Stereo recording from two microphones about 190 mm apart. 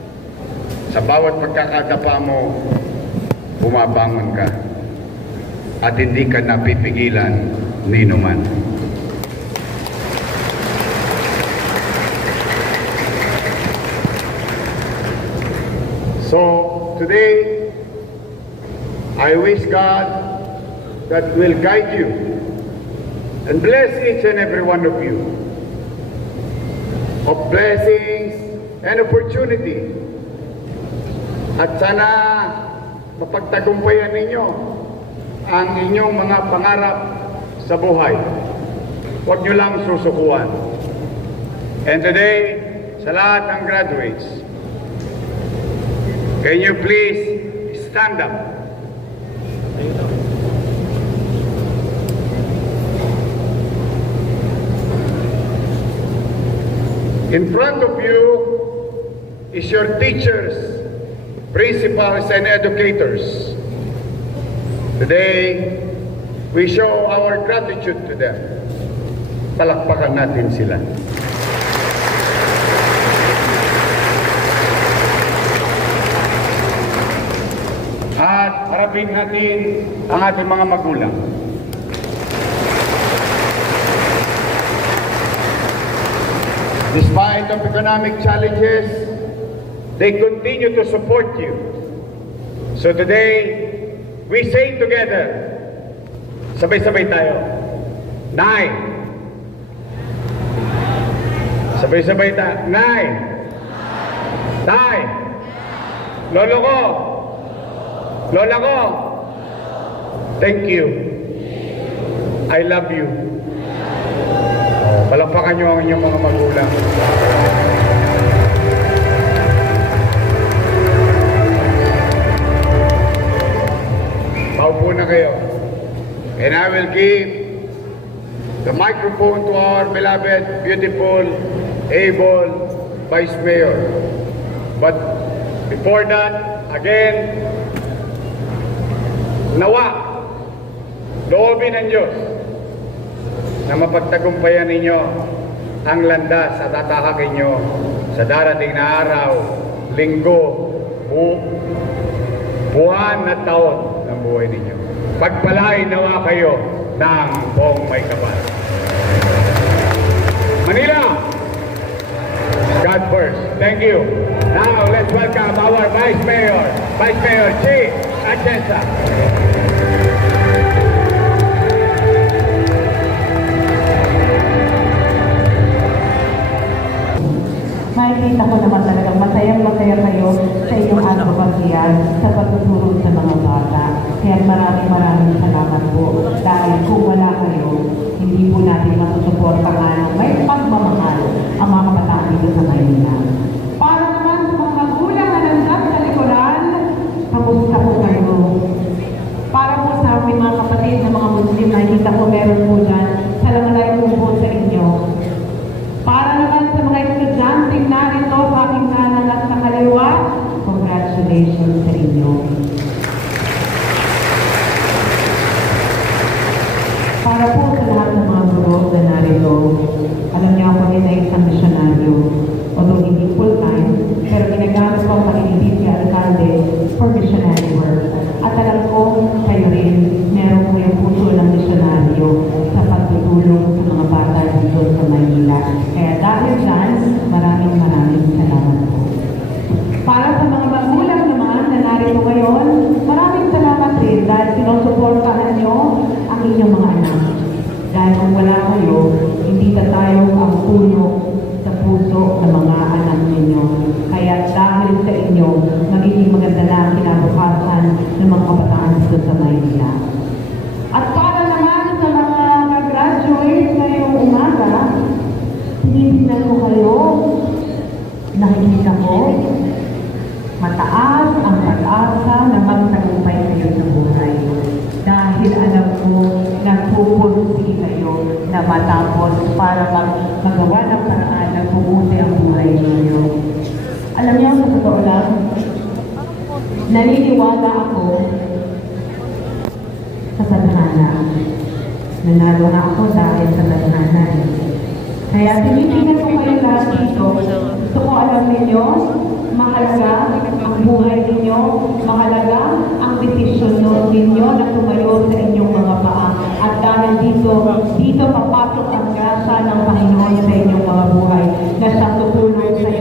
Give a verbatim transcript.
Sa bawat pagkakadapa mo, bumabangon ka at hindi ka napipigilan ni numan. So, today, I wish God that will guide you and bless each and every one of you of blessings and opportunity. At sana mapagtagumpayan ninyo ang inyong mga pangarap sa buhay. Huwag nyo lang susukuan. And today, sa lahat ng graduates, can you please stand up? In front of you is your teachers, principals, and educators. Today, we show our gratitude to them. Palakpakan natin sila. At harapin natin ang ating mga magulang. Despite of economic challenges, they continue to support you. So today, we say together, sabay-sabay tayo, nine. Sabay-sabay tayo, nine. Nine. Lolo ko. Lola ko. Thank you. I love you. Oh, palakpakan nyo ang inyong mga magulang. Paupo na kayo. And I will give the microphone to our beloved, beautiful, able Vice Mayor. But before that, again, nawa, loobin ng Diyos na mapagtagumpayan ninyo ang landas at tatahakin nyo sa darating na araw, linggo, bu buwan at taon ng buhay ninyo. Pagpalain nawa kayo ng buong may kapal. Manila! God first. Thank you. Now, let's welcome our Vice Mayor, Vice Mayor Chi Atienza. Makikita ko naman talagang masayang-masaya kayo sa inyong advokasya sa pagtuturo sa mga bata. Kaya maraming maraming salamat po. Dahil kung wala kayo, hindi po natin masusuporta nga ng may pagmamahal ang mga kabataan dito sa Maynila. Para naman sa mga magulang na nandang sa likuran, kamusta po kayo? Para po sa aming mga kapatid na mga Muslim, nakikita ko meron po dyan, salamalay po po sa inyo. Para naman sa mga estudyante narito sa aking kanan at sa kaliwa, congratulations sa inyo. Para po sa lahat ng mga guro na narito, alam niyo ako din ay isang misyonaryo. Although hindi full-time, pero ginagamit ko ang pakinibig at alkalde for missionary work. At alam ko, kayo rin, meron ko yung puso ng misyonaryo sa pagtutulong sa mga bata dito sa Maynila. Kaya dahil dyan, maraming maraming salamat po. Para sa mga magulang naman na narito ngayon, maraming salamat rin dahil sinusuportahan nyo ang inyong mga anak. Dahil kung wala kayo, hindi na tayo ang puno sa puso ng mga anak ninyo. Kaya dahil sa inyo, magiging maganda na ang kinabukasan ng mga kabataan dito sa Maynila. At para naman sa mga nag-graduate ngayong umaga, tinitingnan ko kayo, nakikita ko, mataas ang pag-asa na magtagumpay kayo sa buhay. Dahil alam ko, nagpupulsi kayo na matapos para mag magawa ng paraan na pubuti ang buhay ninyo. Alam niyo, sa totoo lang, naniniwala ako sa tadhana. Nanalo na ako dahil sa tadhana. Kaya tinitingnan ko kayo lahat dito. Gusto ko alam ninyo, mahalaga ang buhay ninyo, mahalaga ang desisyon ninyo na tumayo sa inyong mga paa. At dahil dito, dito papasok ang grasya ng Panginoon sa inyong mga buhay na siya tutulong sa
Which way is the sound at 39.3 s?
65° left (ahead or behind).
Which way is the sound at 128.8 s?
55° left (ahead or behind).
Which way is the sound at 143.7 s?
60° left (ahead or behind).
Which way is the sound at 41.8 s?
65° left (ahead or behind).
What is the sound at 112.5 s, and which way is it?
A man's voice, 65° left (ahead or behind).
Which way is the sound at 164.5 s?
60° left (ahead or behind).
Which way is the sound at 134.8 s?
60° left (ahead or behind).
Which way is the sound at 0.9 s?
65° left (ahead or behind).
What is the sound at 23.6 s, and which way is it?
A man's voice, 65° left (ahead or behind).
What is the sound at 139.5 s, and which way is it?
A man's voice, 60° left (ahead or behind).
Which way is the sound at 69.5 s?
60° left (ahead or behind).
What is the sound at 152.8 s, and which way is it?
A man's voice, 65° left (ahead or behind).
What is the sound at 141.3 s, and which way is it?
A man's voice, 60° left (ahead or behind).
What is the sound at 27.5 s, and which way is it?
A man's voice, 60° left (ahead or behind).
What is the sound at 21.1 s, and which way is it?
A man's voice, 60° left (ahead or behind).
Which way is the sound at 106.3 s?
65° left (ahead or behind).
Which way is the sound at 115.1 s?
65° left (ahead or behind).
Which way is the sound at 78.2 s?
55° right (ahead or behind).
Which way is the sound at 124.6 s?
65° left (ahead or behind).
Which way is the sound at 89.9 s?
60° left (ahead or behind).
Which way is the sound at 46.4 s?
65° left (ahead or behind).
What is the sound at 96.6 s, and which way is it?
A man's voice, 65° left (ahead or behind).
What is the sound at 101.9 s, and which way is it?
A man's voice, 60° left (ahead or behind).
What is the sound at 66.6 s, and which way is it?
A man's voice, 65° left (ahead or behind).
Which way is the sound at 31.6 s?
55° left (ahead or behind).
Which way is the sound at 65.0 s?
65° left (ahead or behind).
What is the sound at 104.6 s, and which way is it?
A man's voice, 65° left (ahead or behind).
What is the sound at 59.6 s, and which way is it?
A man's voice, 65° left (ahead or behind).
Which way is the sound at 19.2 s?
45° left (ahead or behind).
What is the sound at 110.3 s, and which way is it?
A man's voice, 65° left (ahead or behind).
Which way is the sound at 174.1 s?
60° left (ahead or behind).